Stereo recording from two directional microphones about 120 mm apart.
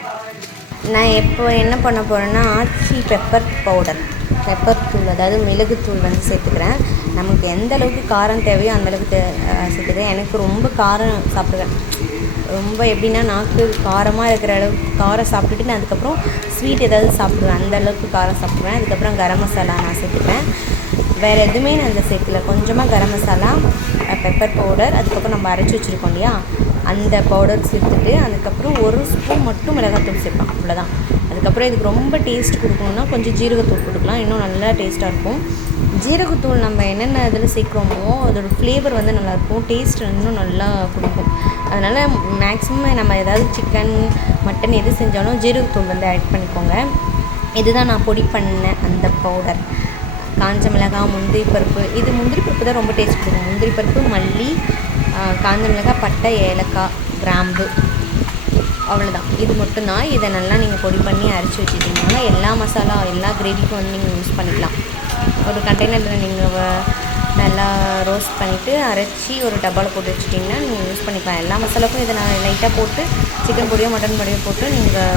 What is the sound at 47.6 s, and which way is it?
Speech, 10° left (ahead or behind).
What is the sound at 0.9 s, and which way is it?
A woman's voice, 20° left (ahead or behind).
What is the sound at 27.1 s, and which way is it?
Speech, 20° left (ahead or behind).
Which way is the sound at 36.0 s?
20° left (ahead or behind).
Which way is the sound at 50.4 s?
10° left (ahead or behind).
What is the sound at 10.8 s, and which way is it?
Speech, 15° left (ahead or behind).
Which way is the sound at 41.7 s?
10° left (ahead or behind).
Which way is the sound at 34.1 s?
10° left (ahead or behind).